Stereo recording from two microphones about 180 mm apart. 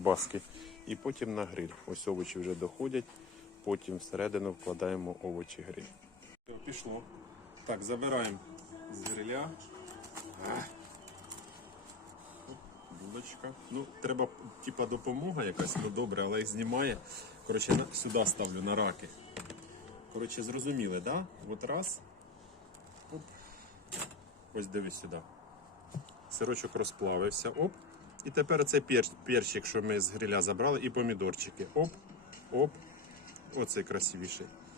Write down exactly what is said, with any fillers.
баски. І потім на гриль. Ось овочі вже доходять, потім всередину вкладаємо овочі гриль. Пішло. Так, забираємо з гриля. Булочка. Ну, треба, типа, допомога якась, ну добре, але їх знімає. Коротше, сюди ставлю, на раки. Коротше, зрозуміли, да? От раз. Оп. Ось дивись сюди. Сирочок розплавився. Оп. І тепер цей перч, перчик, що ми з гриля забрали, і помідорчики. Оп, оп. Оцей красивіший.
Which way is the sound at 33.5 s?
60° right (ahead or behind).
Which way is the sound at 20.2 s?
50° right (ahead or behind).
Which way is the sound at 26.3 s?
60° right (ahead or behind).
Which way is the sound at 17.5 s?
60° right (ahead or behind).